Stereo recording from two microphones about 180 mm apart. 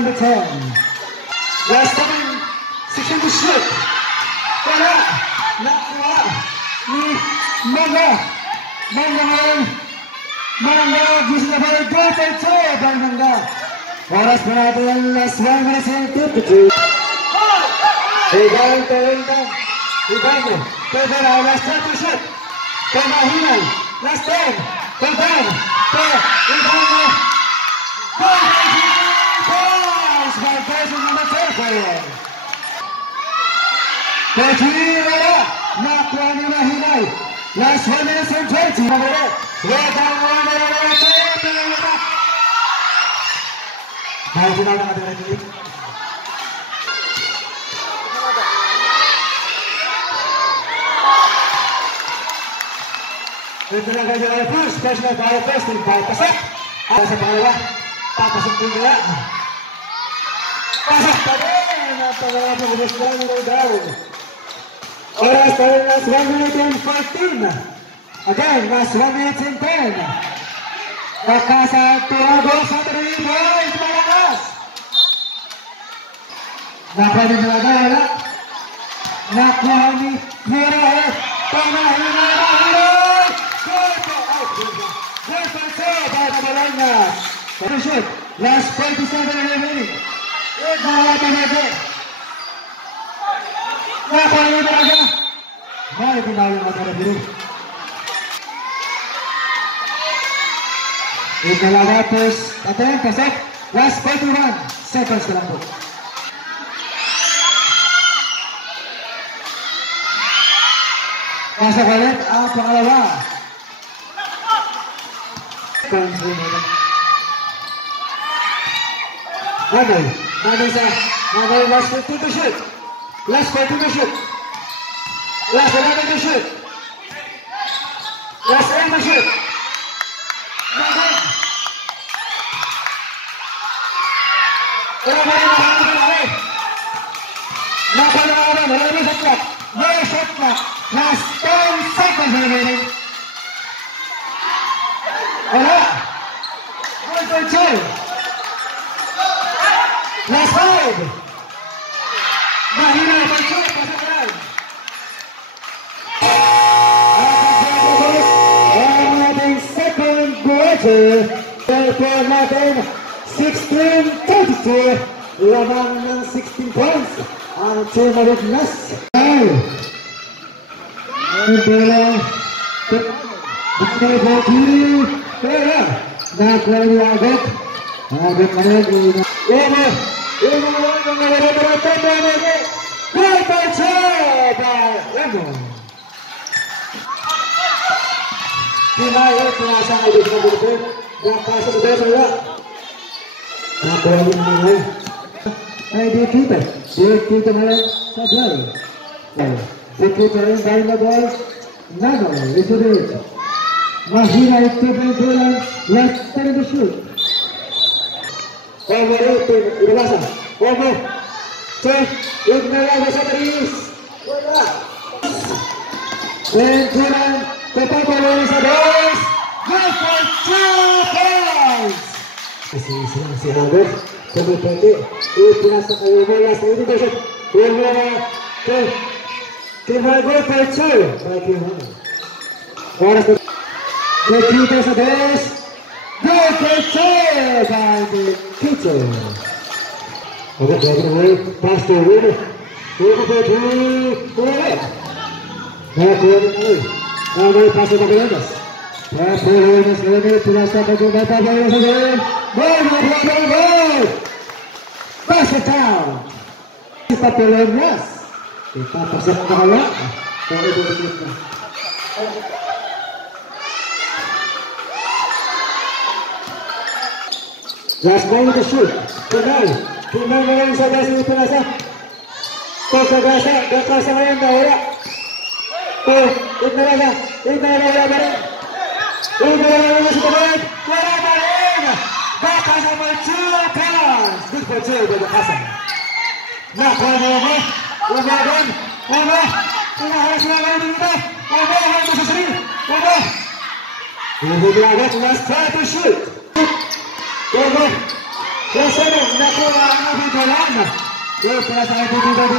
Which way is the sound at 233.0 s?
55° left (ahead or behind).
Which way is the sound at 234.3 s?
60° left (ahead or behind).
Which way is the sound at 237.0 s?
55° left (ahead or behind).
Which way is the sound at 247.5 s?
55° left (ahead or behind).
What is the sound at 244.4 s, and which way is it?
Speech, 50° left (ahead or behind).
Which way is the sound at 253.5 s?
60° left (ahead or behind).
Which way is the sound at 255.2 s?
55° left (ahead or behind).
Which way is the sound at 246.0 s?
55° left (ahead or behind).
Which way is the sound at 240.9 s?
55° left (ahead or behind).